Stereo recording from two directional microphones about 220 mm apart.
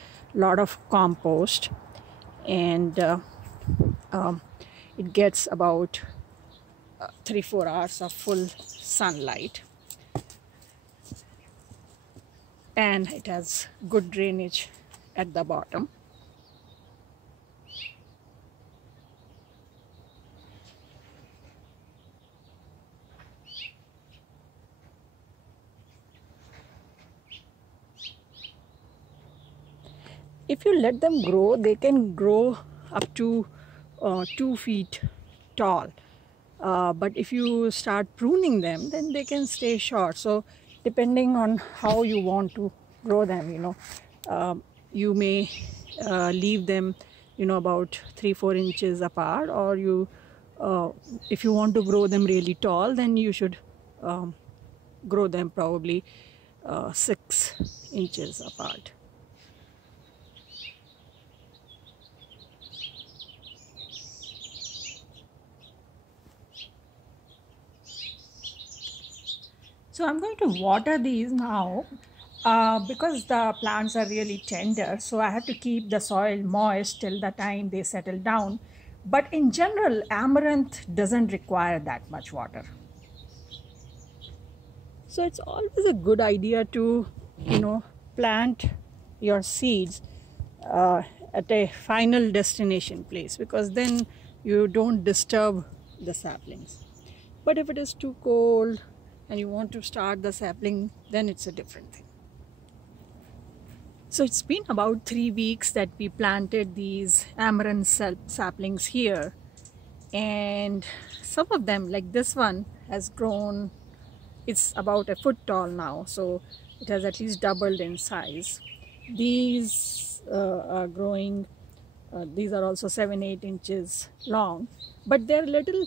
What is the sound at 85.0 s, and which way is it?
A woman's voice, 30° left (ahead or behind).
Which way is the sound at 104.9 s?
Centre (ahead or behind).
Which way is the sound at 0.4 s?
15° right (ahead or behind).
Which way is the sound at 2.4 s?
10° right (ahead or behind).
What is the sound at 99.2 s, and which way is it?
Speech, 25° right (ahead or behind).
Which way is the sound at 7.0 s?
30° right (ahead or behind).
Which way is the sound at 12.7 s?
35° right (ahead or behind).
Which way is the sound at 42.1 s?
5° left (ahead or behind).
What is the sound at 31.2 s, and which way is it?
Speech, centre (ahead or behind).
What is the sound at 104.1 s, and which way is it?
A woman's voice, 5° right (ahead or behind).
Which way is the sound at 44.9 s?
15° right (ahead or behind).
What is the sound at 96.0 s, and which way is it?
Speech, 35° left (ahead or behind).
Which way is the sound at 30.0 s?
Centre (ahead or behind).